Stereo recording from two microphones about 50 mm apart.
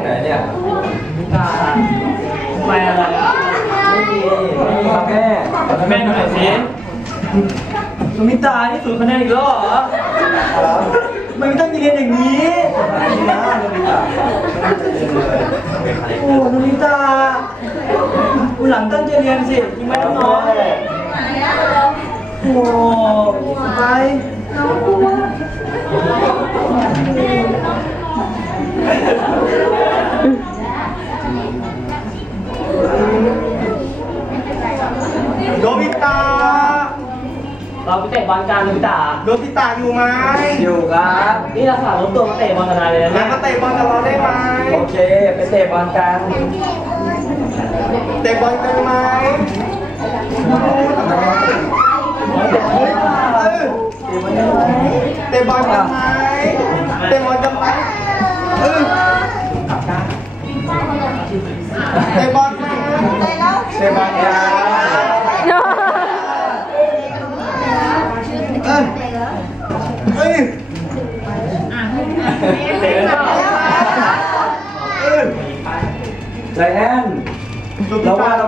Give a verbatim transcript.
Kayaknya bukan supaya lah ya. Oke, main dulu sih. Minta ini tuhคะแนนอีกแล้วเหรอมันไม่ต้องมีเรียนอย่างนี้นะโนบิตะโอ้โนบิตะคุณหลังตั้งใจเรียนสิยิ่งไม่ต้องนอนโอ้ไปน้องกลัวโนบิตะเราไปเตะบอลกันโนบิตะโนบิตะอยู่ไหมอยู่ครับนี่เราสาวรถตัวมาเตะบอลกันเลยนะมาเตะบอลกับเราได้ไหมโอเคไปเตะบอลกันเตะบอลกันไหมเตะบอลกันไหมเตะบอลกันไหมเออเตะบอลไหมเตะบอลกันเฮ้ยเตะแล้วใจแอนเราว่าเรา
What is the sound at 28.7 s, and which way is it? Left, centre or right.
Chatter, left.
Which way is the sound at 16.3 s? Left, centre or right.
Centre.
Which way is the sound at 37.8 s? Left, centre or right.
Centre.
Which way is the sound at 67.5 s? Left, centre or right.
Centre.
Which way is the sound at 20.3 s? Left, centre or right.
Centre.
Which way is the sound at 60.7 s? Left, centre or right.
Centre.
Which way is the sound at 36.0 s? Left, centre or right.
Centre.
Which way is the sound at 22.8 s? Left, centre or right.
Centre.